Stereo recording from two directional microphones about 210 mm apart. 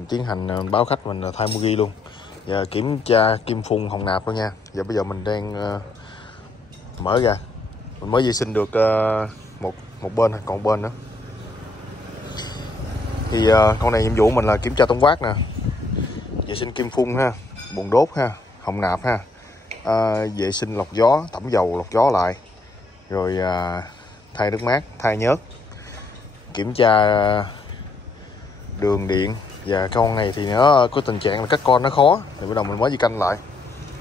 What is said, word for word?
Tiến hành báo khách mình thay mugi luôn. Giờ kiểm tra kim phun hồng nạp luôn nha. Giờ bây giờ mình đang uh, mở ra. Mình mới vệ sinh được uh, một một bên, còn một bên nữa. Thì uh, con này nhiệm vụ mình là kiểm tra tổng quát nè, vệ sinh kim phun ha, buồng đốt ha, hồng nạp ha, uh, vệ sinh lọc gió, tẩm dầu lọc gió lại, rồi uh, thay nước mát, thay nhớt, kiểm tra uh, đường điện. Và con này thì nó có tình trạng là các con nó khó, thì bắt đầu mình mới đi canh lại.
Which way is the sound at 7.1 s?
25° left (ahead or behind).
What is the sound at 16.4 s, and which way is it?
Speech, 25° left (ahead or behind).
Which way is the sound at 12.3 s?
20° left (ahead or behind).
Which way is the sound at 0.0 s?
20° left (ahead or behind).